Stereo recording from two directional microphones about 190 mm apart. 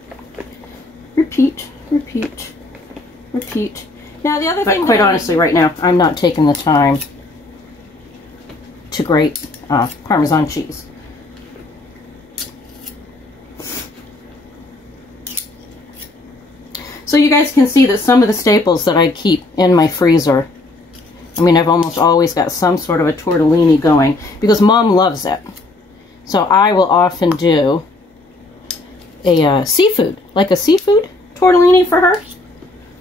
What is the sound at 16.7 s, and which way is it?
Speech, 15° left (ahead or behind).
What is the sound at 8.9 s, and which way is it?
Speech, 20° left (ahead or behind).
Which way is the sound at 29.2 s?
25° left (ahead or behind).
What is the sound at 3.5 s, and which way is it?
A woman's voice, 15° left (ahead or behind).